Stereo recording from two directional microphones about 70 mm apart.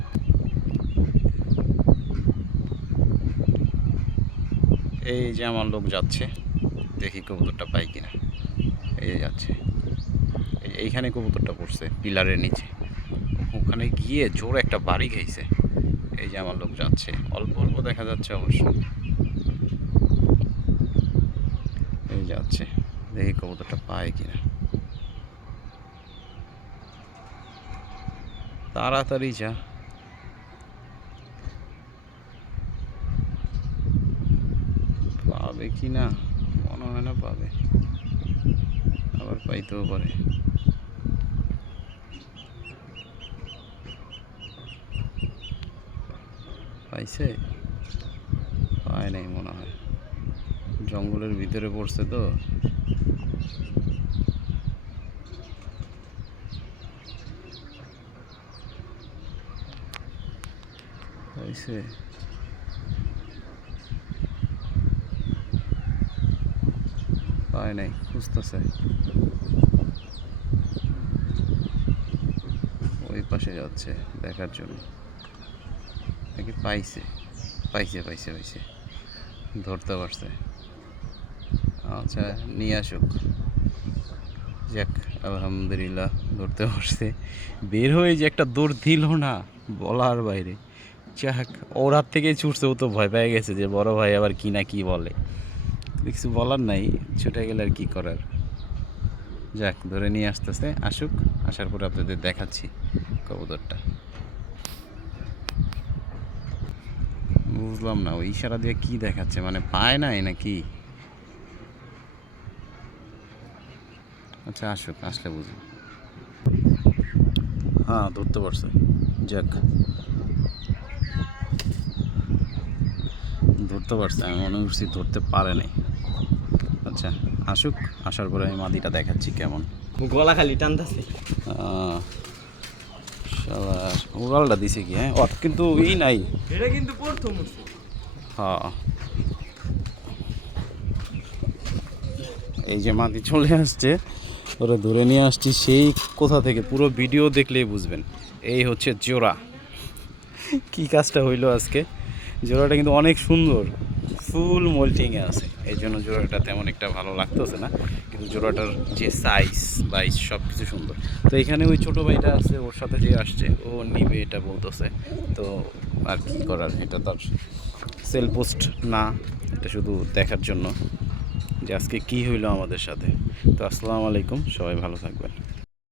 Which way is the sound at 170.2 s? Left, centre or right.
Left.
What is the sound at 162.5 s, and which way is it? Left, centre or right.
Speech, centre.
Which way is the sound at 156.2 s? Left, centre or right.
Left.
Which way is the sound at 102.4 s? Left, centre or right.
Left.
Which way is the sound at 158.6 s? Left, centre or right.
Left.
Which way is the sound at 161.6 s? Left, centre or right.
Centre.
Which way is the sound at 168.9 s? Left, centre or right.
Left.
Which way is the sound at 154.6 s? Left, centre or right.
Left.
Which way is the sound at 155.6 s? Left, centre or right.
Left.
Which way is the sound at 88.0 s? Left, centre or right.
Centre.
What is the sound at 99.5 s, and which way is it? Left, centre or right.
Speech, left.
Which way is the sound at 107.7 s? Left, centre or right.
Left.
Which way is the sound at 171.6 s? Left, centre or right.
Left.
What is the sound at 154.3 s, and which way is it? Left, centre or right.
Speech, left.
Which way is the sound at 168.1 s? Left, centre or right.
Left.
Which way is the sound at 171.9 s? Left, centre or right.
Centre.